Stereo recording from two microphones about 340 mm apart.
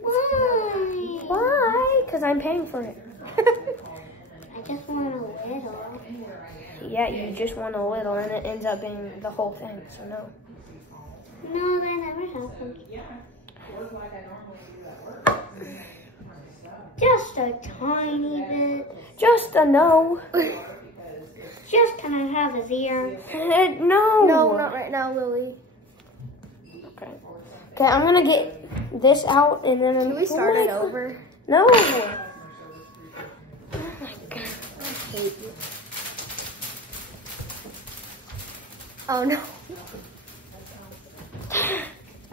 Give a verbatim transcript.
Why? Why? Because I'm paying for it. I just want a little. Yeah, you just want a little, and it ends up being the whole thing, so no. No, that never happens. Just a tiny bit. Just a no. Just can I have his ear? No. No, not right now, Lily. Okay. Okay, I'm gonna get this out and then. Can we start it over? No. Oh my God, I hate you. Oh no.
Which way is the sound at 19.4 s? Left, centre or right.
Centre.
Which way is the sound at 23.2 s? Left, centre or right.
Centre.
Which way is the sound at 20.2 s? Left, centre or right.
Centre.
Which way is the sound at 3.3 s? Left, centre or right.
Centre.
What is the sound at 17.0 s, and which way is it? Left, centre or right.
A woman's voice, left.